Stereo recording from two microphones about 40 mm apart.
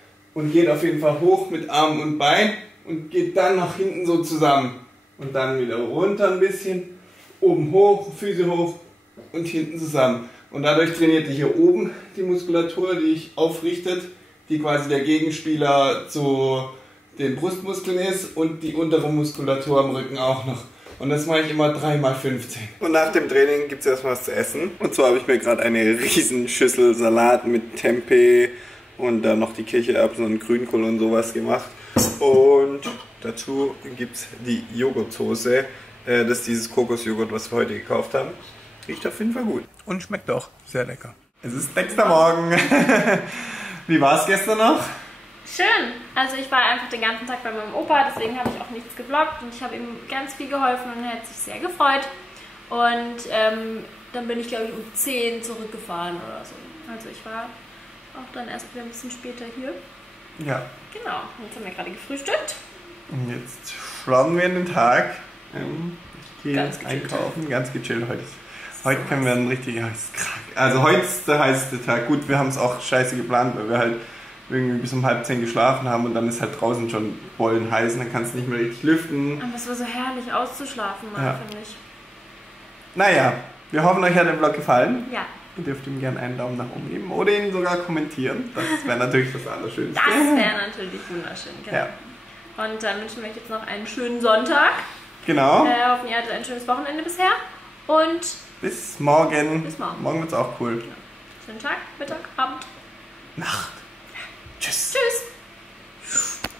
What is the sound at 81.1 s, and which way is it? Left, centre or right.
Speech, centre.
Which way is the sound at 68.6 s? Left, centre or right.
Centre.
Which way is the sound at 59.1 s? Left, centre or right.
Centre.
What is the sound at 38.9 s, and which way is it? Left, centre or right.
Speech, centre.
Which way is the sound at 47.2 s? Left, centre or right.
Centre.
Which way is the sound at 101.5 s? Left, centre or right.
Centre.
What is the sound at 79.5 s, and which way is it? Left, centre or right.
A woman's voice, centre.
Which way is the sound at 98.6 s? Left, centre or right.
Centre.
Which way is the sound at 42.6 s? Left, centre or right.
Centre.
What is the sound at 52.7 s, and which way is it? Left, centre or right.
A woman's voice, left.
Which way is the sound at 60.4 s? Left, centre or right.
Centre.